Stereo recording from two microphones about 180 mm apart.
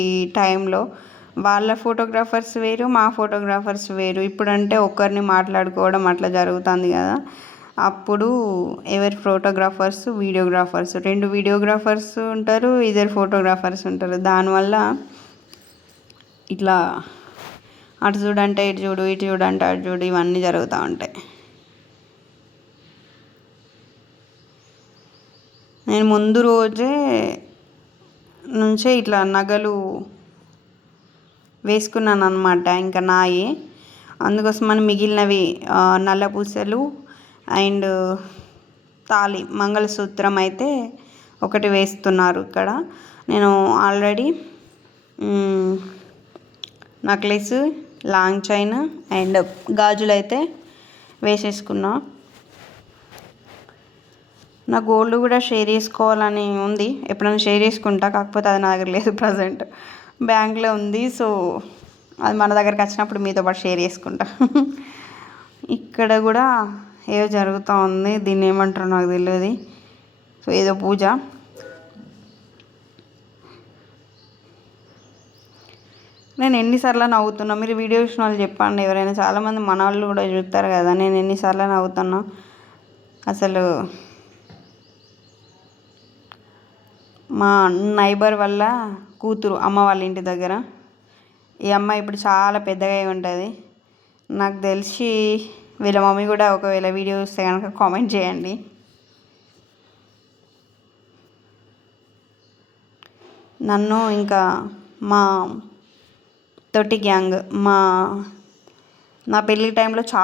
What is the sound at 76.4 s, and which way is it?
Speech, 10° left (ahead or behind).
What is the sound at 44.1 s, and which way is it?
Speech, 5° left (ahead or behind).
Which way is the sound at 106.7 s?
10° left (ahead or behind).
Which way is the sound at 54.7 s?
5° left (ahead or behind).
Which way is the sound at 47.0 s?
5° left (ahead or behind).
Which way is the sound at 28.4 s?
5° left (ahead or behind).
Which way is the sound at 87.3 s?
10° left (ahead or behind).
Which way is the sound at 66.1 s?
10° left (ahead or behind).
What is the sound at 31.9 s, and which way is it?
A woman's voice, 10° left (ahead or behind).